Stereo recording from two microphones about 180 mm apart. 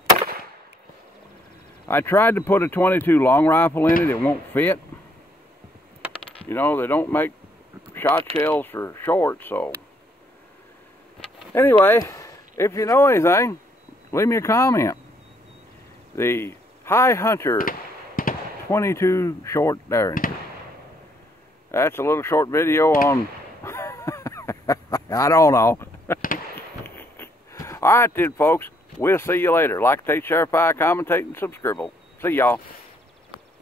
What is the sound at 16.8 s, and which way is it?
Speech, 15° left (ahead or behind).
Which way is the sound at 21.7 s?
15° left (ahead or behind).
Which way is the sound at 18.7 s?
15° left (ahead or behind).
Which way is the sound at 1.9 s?
10° left (ahead or behind).